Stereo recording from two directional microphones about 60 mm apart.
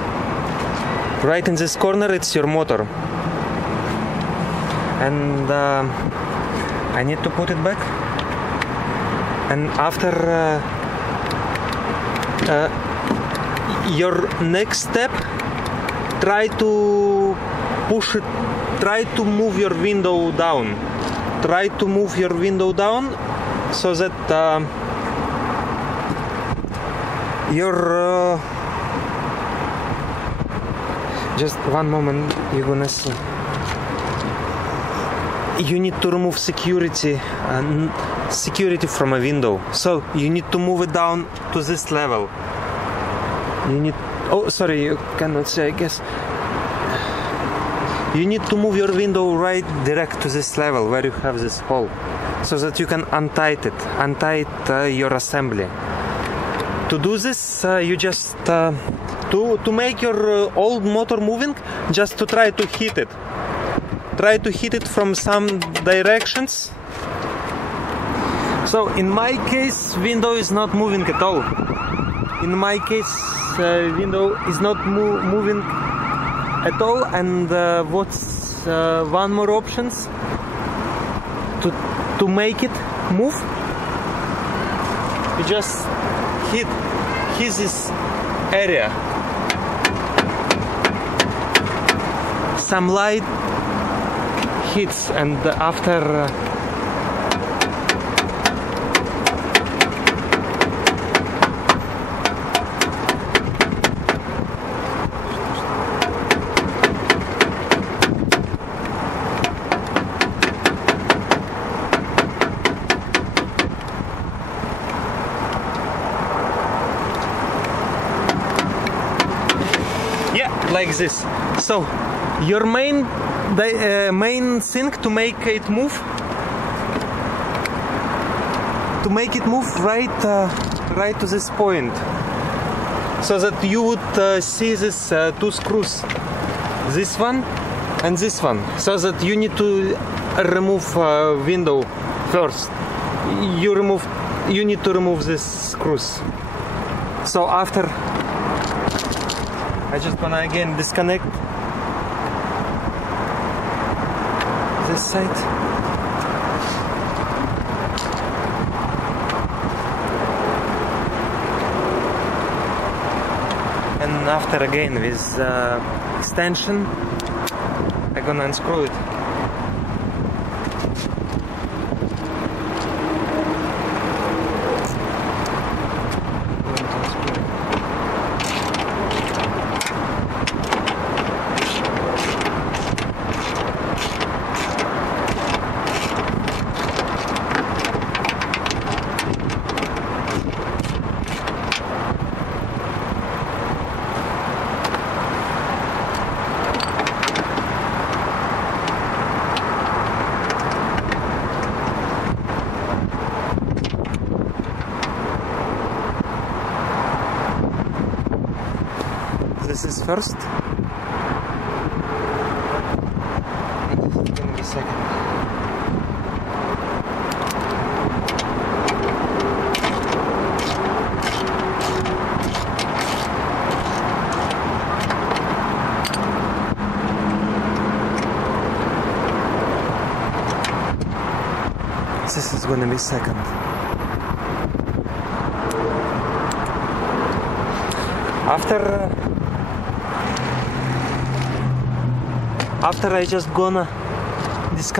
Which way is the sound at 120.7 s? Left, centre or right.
Right.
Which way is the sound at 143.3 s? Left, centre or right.
Centre.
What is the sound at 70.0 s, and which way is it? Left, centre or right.
Speech, right.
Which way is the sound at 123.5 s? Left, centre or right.
Right.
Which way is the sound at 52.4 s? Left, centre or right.
Left.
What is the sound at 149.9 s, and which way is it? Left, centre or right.
Speech, right.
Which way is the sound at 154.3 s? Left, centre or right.
Right.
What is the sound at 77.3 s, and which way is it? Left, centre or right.
Speech, right.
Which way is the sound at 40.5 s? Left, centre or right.
Left.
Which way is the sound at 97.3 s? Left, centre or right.
Centre.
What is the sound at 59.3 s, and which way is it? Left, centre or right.
Speech, left.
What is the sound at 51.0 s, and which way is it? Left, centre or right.
Speech, left.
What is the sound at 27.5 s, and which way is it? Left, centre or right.
Speech, left.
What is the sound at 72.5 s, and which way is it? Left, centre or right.
Speech, right.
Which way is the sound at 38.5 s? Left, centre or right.
Centre.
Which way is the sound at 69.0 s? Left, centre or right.
Right.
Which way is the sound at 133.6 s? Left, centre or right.
Centre.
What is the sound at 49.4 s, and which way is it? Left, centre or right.
Speech, left.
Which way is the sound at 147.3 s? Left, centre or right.
Right.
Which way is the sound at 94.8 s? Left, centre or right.
Right.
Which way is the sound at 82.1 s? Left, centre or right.
Right.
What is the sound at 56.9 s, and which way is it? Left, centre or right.
Speech, left.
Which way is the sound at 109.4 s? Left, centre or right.
Centre.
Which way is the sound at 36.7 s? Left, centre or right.
Centre.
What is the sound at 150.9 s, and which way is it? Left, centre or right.
Speech, right.